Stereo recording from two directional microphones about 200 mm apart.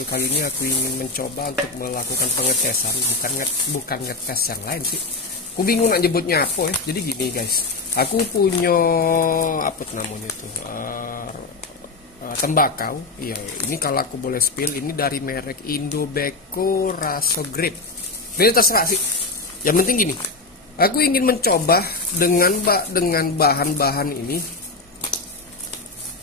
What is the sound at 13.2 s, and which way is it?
Speech, 45° left (ahead or behind).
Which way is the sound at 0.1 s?
55° left (ahead or behind).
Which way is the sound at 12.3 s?
45° left (ahead or behind).